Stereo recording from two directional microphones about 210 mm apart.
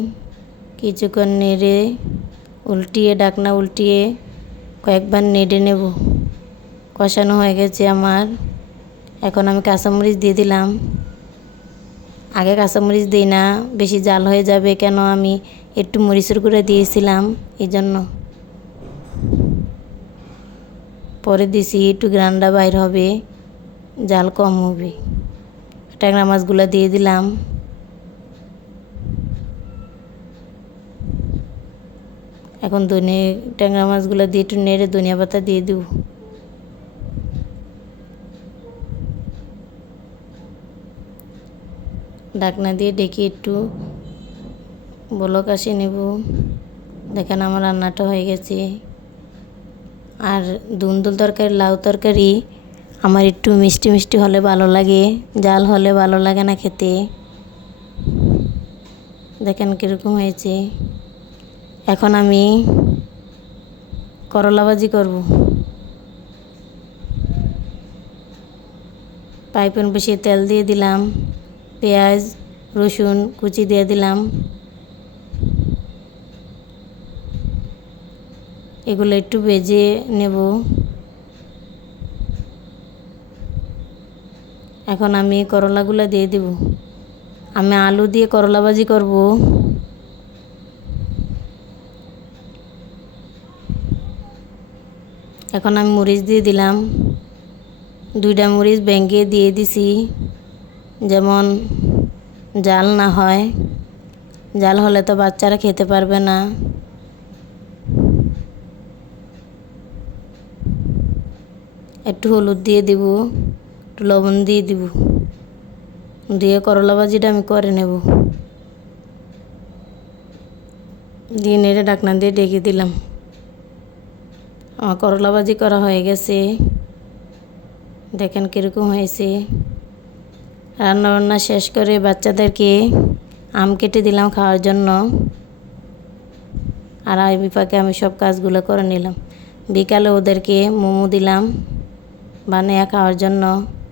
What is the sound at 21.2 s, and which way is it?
A woman's voice, 45° left (ahead or behind).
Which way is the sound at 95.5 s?
45° left (ahead or behind).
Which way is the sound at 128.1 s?
45° left (ahead or behind).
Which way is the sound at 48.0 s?
40° left (ahead or behind).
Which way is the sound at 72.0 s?
50° left (ahead or behind).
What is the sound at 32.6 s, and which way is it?
A woman's voice, 40° left (ahead or behind).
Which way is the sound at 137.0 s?
50° left (ahead or behind).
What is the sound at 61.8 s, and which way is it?
A woman's voice, 50° left (ahead or behind).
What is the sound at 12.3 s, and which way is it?
A woman's voice, 45° left (ahead or behind).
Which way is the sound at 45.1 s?
40° left (ahead or behind).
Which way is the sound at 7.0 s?
45° left (ahead or behind).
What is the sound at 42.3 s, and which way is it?
A woman's voice, 40° left (ahead or behind).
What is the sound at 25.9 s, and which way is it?
A woman's voice, 45° left (ahead or behind).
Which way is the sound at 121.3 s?
50° left (ahead or behind).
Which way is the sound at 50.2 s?
45° left (ahead or behind).